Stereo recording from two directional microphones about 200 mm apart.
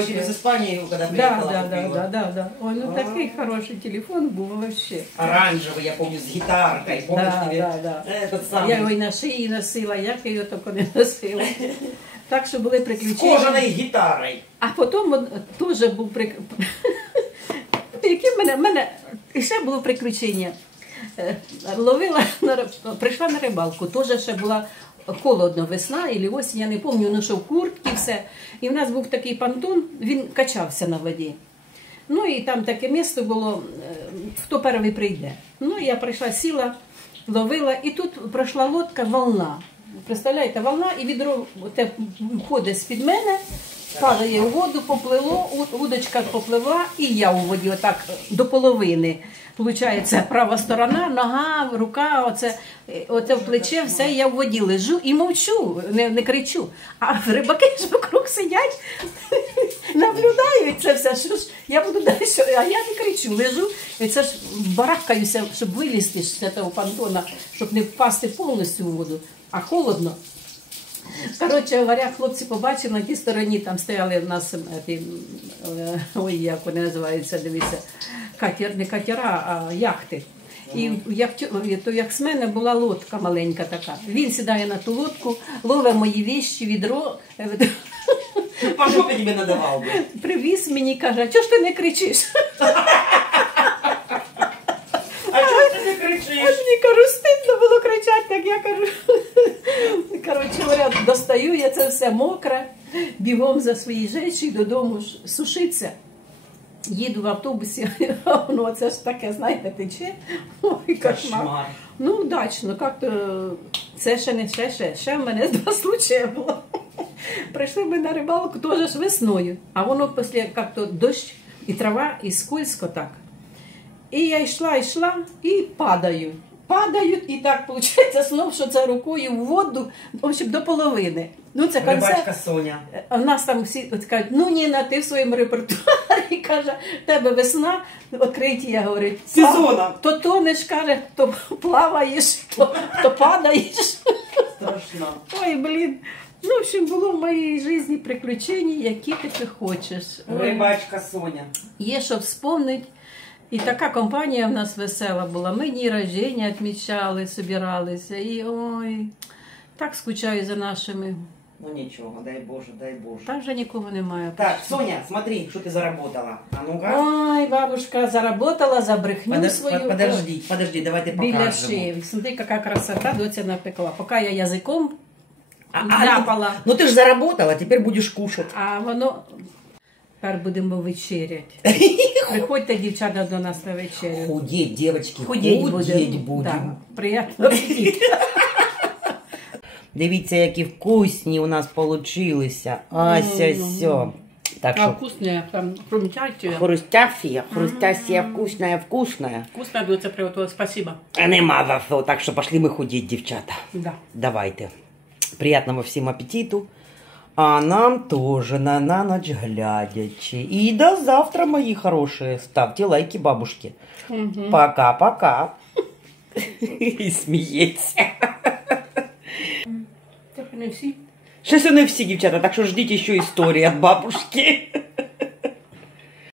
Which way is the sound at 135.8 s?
20° left (ahead or behind).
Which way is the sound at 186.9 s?
10° left (ahead or behind).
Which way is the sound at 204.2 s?
Centre (ahead or behind).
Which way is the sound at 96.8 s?
5° left (ahead or behind).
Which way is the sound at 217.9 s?
5° right (ahead or behind).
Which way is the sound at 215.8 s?
30° right (ahead or behind).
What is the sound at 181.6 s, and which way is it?
Speech, 45° left (ahead or behind).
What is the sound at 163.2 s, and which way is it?
Speech, 5° left (ahead or behind).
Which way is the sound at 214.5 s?
10° right (ahead or behind).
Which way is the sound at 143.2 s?
30° left (ahead or behind).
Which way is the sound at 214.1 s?
35° right (ahead or behind).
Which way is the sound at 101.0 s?
10° left (ahead or behind).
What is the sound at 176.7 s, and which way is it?
Speech, 45° left (ahead or behind).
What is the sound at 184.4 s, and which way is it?
Speech, 25° left (ahead or behind).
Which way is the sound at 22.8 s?
5° left (ahead or behind).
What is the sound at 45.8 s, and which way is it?
A woman's voice, 10° left (ahead or behind).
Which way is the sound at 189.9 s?
10° right (ahead or behind).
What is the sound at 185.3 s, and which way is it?
Speech, 10° left (ahead or behind).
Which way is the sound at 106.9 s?
10° left (ahead or behind).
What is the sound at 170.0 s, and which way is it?
Speech, 40° left (ahead or behind).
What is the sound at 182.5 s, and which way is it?
Speech, 10° left (ahead or behind).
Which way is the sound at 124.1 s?
10° left (ahead or behind).